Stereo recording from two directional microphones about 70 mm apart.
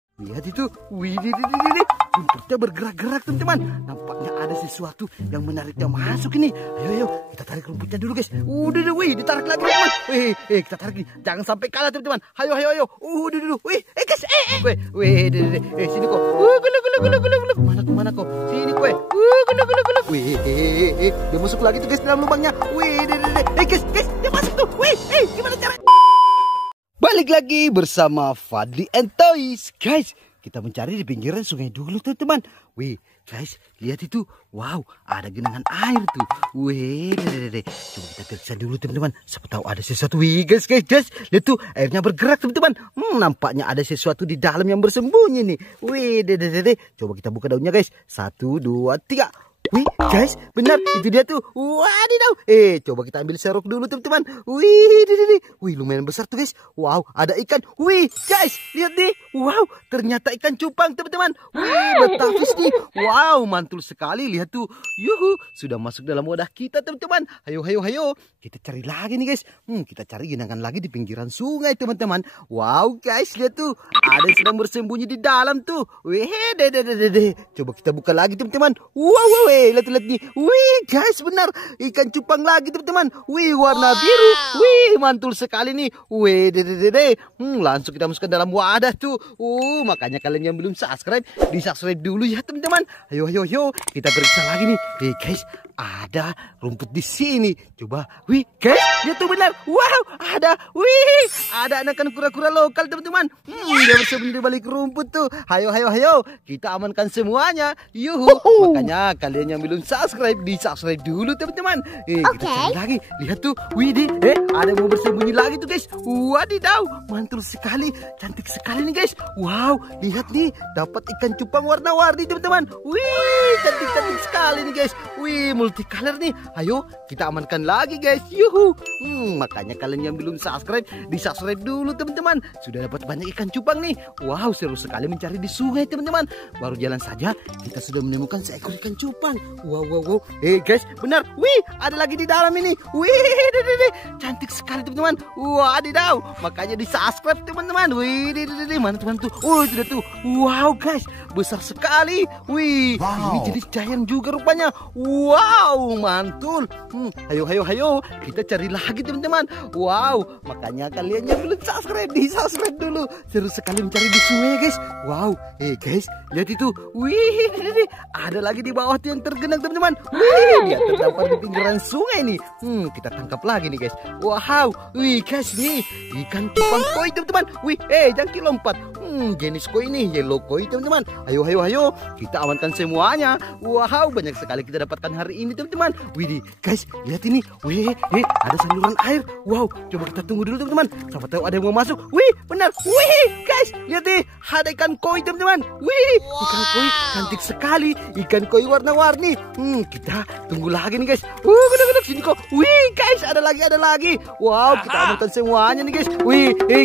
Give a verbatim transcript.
Lihat itu, wih, buntutnya bergerak-gerak teman-teman. Nampaknya ada sesuatu yang menariknya masuk ini. Ayo, ayo, kita tarik rumputnya dulu guys. Udah, udah, wih, ditarik lagi teman. Wih, eh, kita tarik nih. Jangan sampai kalah teman-teman. Ayo, ayo, ayo. Udah dulu, wih, eh guys, eh, eh, wih, wih, deh, deh, eh, sini kok. Uh, geluk, geluk, geluk, geluk, geluk. Mana kok, mana kok? Sini kok. Uh, geluk, geluk, geluk. Wih, eh, eh, dia masuk lagi tuh guys dalam lubangnya. Wih, deh, deh, deh. Eh guys, guys, dia masuk tuh. Wih, eh, gimana cara? Balik lagi bersama Fadli and Toys. Guys, kita mencari di pinggiran sungai dulu teman-teman. Wih, guys, lihat itu. Wow, ada genangan air tuh. Wih, deh, deh, deh. Coba kita periksa dulu teman-teman. Siapa tahu ada sesuatu. Wih, guys, guys, guys. Lihat tuh, airnya bergerak teman-teman. Hmm, nampaknya ada sesuatu di dalam yang bersembunyi nih. Wih, deh, deh, deh. Coba kita buka daunnya guys. Satu, dua, tiga. Wih, guys, benar, itu dia tuh. Wadidaw. Eh, coba kita ambil serok dulu, teman-teman. Wih, deh, deh. Wih, lumayan besar tuh, guys. Wow, ada ikan. Wih, guys, lihat deh. Wow, ternyata ikan cupang, teman-teman. Wih, betafish nih. Wow, mantul sekali. Lihat tuh. Yuhu, sudah masuk dalam wadah kita, teman-teman. Ayo, ayo, ayo. Kita cari lagi nih, guys. Hmm, kita cari genangan lagi di pinggiran sungai, teman-teman. Wow, guys, lihat tuh. Ada yang sedang bersembunyi di dalam tuh. Wih, deh, deh, deh, deh. Coba kita buka lagi, teman-teman. Wow, wow, wow. Lihat-lihat nih. Wih, guys, benar. Ikan cupang lagi, teman-teman. Wih, warna biru. Wih, mantul sekali nih. Wih, dede-dede. Hmm, langsung kita masukkan dalam wadah tuh. Uh, makanya kalian yang belum subscribe, di-subscribe dulu ya, teman-teman. Ayo, ayo, ayo. Kita periksa lagi nih. Eh, guys, ada rumput di sini. Coba. Wih, guys, dia tuh benar. Wow, ada. Wih, ada anakan kura-kura lokal, teman-teman. Hmm, dia bersembunyi di balik rumput tuh. Ayo, ayo, ayo. Kita amankan semuanya. Yuhu. Makanya kalian yang belum subscribe, di subscribe dulu teman-teman. Eh, okay. Kita cari lagi. Lihat tuh, widih, eh, ada yang mau bersembunyi lagi tuh guys. Wadidaw, mantul sekali, cantik sekali nih guys. Wow, lihat nih, dapat ikan cupang warna-warni teman-teman. Wih, cantik-cantik sekali nih guys. Wih, multicolor nih. Ayo, kita amankan lagi guys. Yuhu. Hmm, makanya kalian yang belum subscribe, di subscribe dulu teman-teman. Sudah dapat banyak ikan cupang nih. Wow, seru sekali mencari di sungai teman-teman. Baru jalan saja, kita sudah menemukan seekor ikan cupang. Wow, wow, wow. Eh, guys, benar. Wih, ada lagi di dalam ini. Wih, deh, deh, deh. Cantik sekali, teman-teman. Wadidaw. Makanya di-subscribe, teman-teman. Wih, deh, deh, deh. Mana, teman tuh? Oh, itu dia tuh. Wow, guys. Besar sekali. Wih, wow. Ini jenis giant juga rupanya. Wow, mantul. Hmm, ayo, ayo, ayo. Kita cari lagi, teman-teman. Wow, makanya kalian yang belum subscribe, di-subscribe dulu. Seru sekali mencari di sungai, guys. Wow. Eh, guys, lihat itu. Wih, deh, deh, deh. Ada lagi di bawah tuh yang tergenang teman-teman. Wih, dia terdampar di pinggiran sungai nih. Hmm, kita tangkap lagi nih guys. Wow, wih guys nih ikan cupang koi teman-teman. Wih, eh jangan lompat. Hmm, jenis koi ini yellow koi teman-teman. Ayo, ayo, ayo, kita amankan semuanya. Wow, banyak sekali kita dapatkan hari ini teman-teman. Wih, guys, lihat ini. Wih, eh ada saluran air. Wow, coba kita tunggu dulu teman-teman. Siapa tahu ada yang mau masuk. Wih, benar. Wih, guys, lihat nih, ada ikan koi teman-teman. Wih, ikan koi cantik sekali. Ikan koi warna-warni. Hmm, kita tunggu lagi nih guys. Uh, bener-bener sini kok. Wih, guys, ada lagi, ada lagi. Wow, kita amankan semuanya nih guys. Wih, eh,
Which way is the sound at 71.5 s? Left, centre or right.
Right.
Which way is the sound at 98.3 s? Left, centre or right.
Right.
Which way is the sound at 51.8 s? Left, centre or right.
Right.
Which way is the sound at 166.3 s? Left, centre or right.
Right.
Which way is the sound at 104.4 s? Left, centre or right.
Right.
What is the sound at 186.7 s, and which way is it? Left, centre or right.
Speech, right.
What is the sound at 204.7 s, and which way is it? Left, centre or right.
Speech, centre.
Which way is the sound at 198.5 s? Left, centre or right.
Right.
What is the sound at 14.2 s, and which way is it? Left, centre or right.
Speech, right.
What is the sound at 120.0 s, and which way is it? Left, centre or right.
Speech, right.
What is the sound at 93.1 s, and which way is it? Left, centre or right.
Speech, right.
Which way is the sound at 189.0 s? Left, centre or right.
Right.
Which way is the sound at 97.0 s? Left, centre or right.
Right.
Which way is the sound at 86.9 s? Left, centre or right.
Right.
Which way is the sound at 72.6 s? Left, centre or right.
Right.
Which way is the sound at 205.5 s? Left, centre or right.
Right.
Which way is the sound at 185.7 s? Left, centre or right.
Right.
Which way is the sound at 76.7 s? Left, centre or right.
Right.